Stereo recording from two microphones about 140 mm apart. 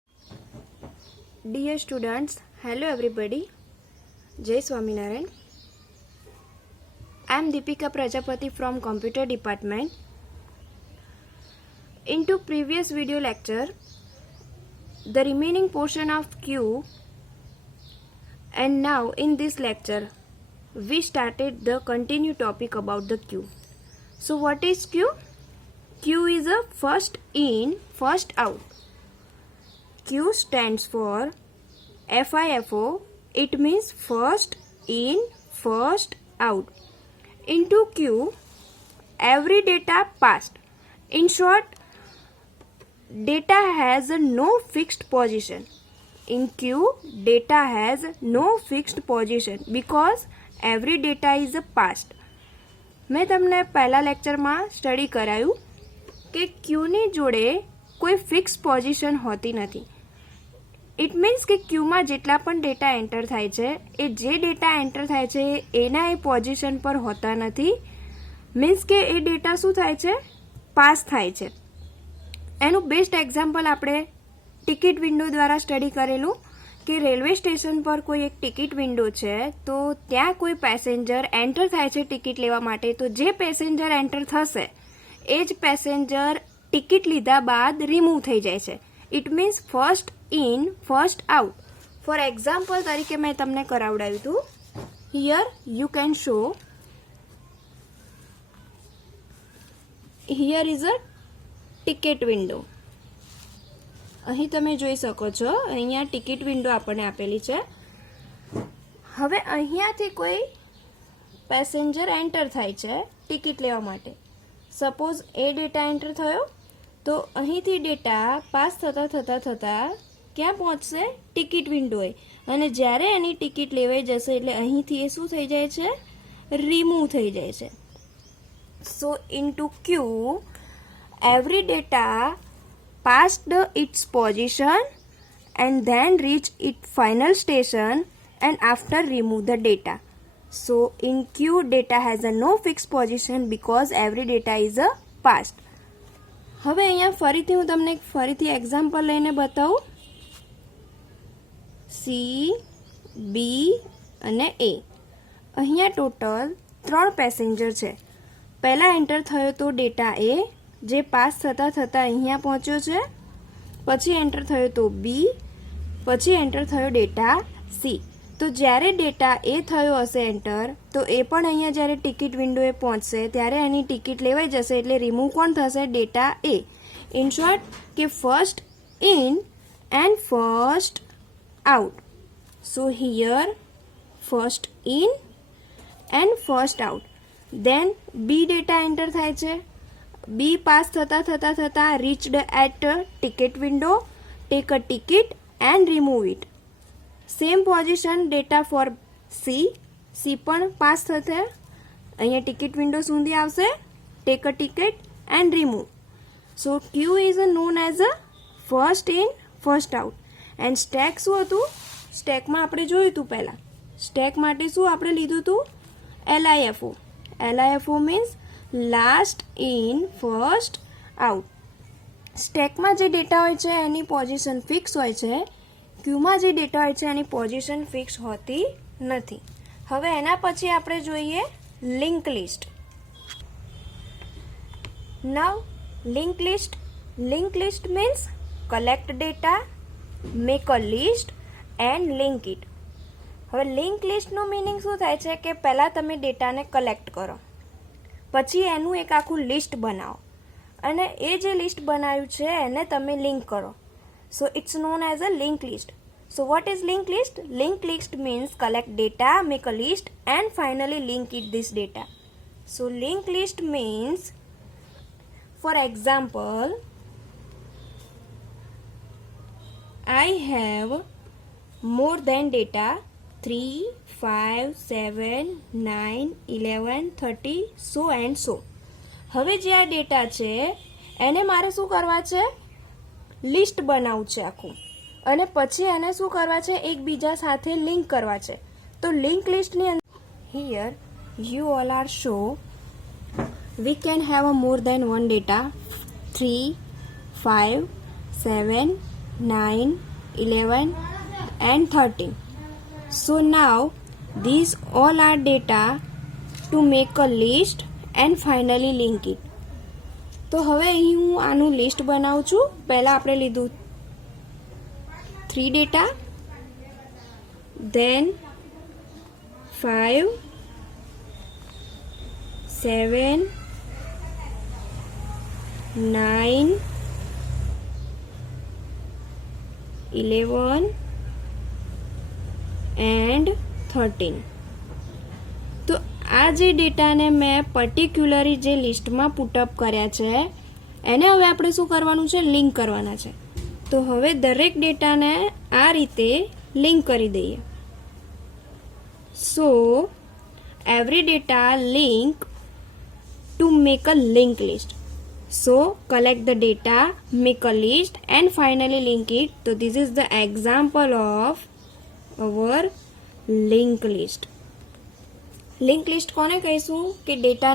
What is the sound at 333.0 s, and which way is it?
A woman's voice, 45° left (ahead or behind).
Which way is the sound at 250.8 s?
15° left (ahead or behind).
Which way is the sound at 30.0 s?
20° left (ahead or behind).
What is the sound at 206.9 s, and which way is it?
A woman's voice, 30° left (ahead or behind).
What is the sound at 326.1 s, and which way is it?
A woman's voice, 45° left (ahead or behind).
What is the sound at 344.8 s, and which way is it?
A woman's voice, 50° left (ahead or behind).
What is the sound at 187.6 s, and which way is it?
A woman's voice, 30° left (ahead or behind).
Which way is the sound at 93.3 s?
15° right (ahead or behind).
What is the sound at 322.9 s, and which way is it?
A woman's voice, 45° left (ahead or behind).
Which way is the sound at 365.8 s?
40° left (ahead or behind).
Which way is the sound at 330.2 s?
45° left (ahead or behind).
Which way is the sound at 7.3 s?
5° left (ahead or behind).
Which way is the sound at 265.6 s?
25° left (ahead or behind).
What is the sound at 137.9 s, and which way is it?
A woman's voice, 20° left (ahead or behind).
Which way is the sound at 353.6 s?
50° left (ahead or behind).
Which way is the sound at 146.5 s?
30° left (ahead or behind).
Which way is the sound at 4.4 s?
5° left (ahead or behind).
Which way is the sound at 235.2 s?
10° left (ahead or behind).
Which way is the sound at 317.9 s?
50° left (ahead or behind).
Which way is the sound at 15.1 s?
10° left (ahead or behind).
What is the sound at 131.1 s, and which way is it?
A woman's voice, 30° left (ahead or behind).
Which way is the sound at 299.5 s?
40° left (ahead or behind).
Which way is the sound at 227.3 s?
Centre (ahead or behind).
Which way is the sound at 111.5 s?
30° left (ahead or behind).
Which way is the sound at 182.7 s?
35° left (ahead or behind).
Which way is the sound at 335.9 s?
50° left (ahead or behind).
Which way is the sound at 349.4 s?
50° left (ahead or behind).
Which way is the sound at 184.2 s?
35° left (ahead or behind).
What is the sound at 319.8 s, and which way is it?
A woman's voice, 50° left (ahead or behind).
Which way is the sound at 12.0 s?
5° left (ahead or behind).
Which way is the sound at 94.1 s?
20° left (ahead or behind).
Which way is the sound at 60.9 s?
15° left (ahead or behind).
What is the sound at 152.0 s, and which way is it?
A woman's voice, 30° left (ahead or behind).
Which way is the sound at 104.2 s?
35° left (ahead or behind).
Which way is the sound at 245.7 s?
5° left (ahead or behind).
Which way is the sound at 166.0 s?
35° left (ahead or behind).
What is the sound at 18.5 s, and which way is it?
Speech, 10° left (ahead or behind).